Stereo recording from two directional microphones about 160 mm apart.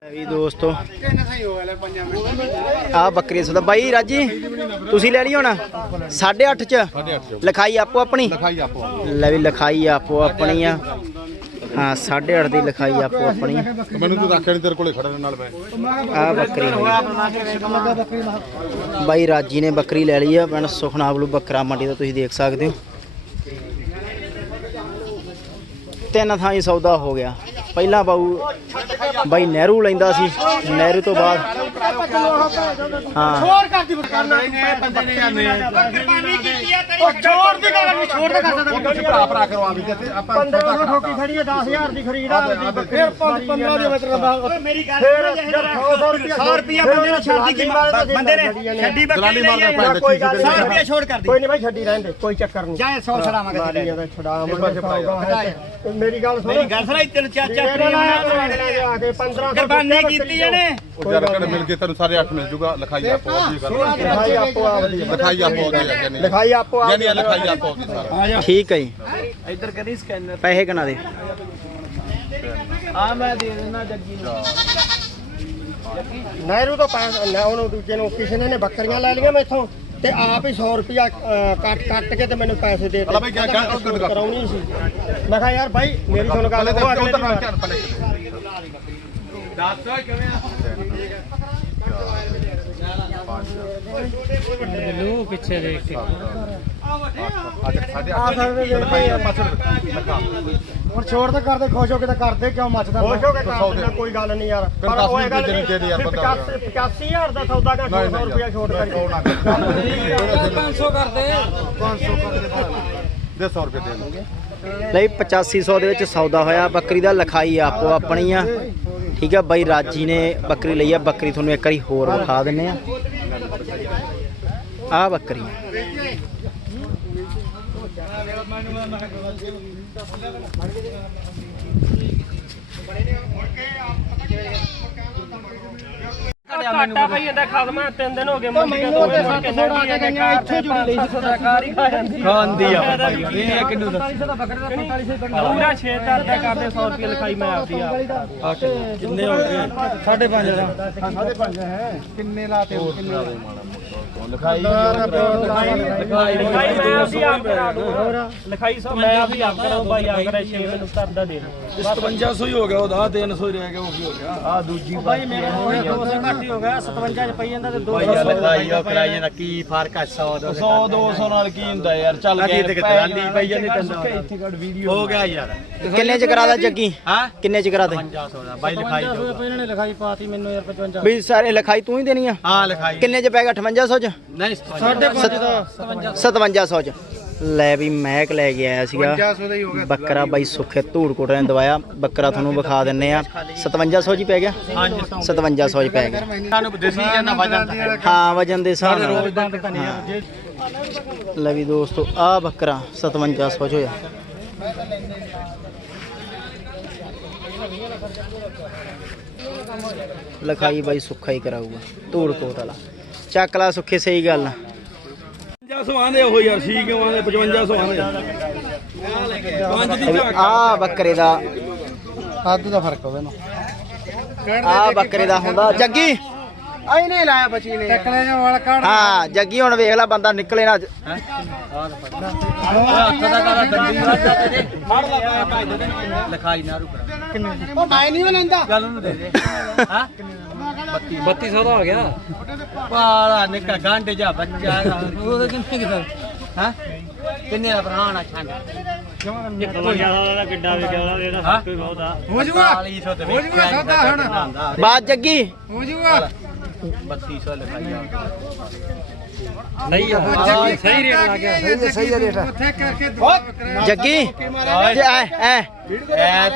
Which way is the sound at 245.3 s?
35° left (ahead or behind).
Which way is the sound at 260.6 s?
75° right (ahead or behind).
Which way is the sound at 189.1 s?
65° right (ahead or behind).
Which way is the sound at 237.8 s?
35° right (ahead or behind).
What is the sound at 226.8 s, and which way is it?
Speech, 25° right (ahead or behind).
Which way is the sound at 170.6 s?
40° right (ahead or behind).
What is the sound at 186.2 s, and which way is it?
Speech, 5° right (ahead or behind).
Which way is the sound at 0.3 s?
5° right (ahead or behind).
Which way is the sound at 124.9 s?
5° left (ahead or behind).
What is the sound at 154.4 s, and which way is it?
Speech, 25° right (ahead or behind).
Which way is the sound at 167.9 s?
Centre (ahead or behind).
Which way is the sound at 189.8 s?
10° right (ahead or behind).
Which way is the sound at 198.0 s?
Centre (ahead or behind).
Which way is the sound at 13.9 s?
75° right (ahead or behind).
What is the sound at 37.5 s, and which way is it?
A man's voice, 10° right (ahead or behind).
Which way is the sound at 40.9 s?
Centre (ahead or behind).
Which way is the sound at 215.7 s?
65° left (ahead or behind).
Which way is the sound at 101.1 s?
20° right (ahead or behind).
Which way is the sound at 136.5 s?
5° right (ahead or behind).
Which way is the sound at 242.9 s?
20° right (ahead or behind).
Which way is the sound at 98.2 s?
Centre (ahead or behind).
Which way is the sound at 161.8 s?
Centre (ahead or behind).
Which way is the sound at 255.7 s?
70° right (ahead or behind).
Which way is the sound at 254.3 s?
15° right (ahead or behind).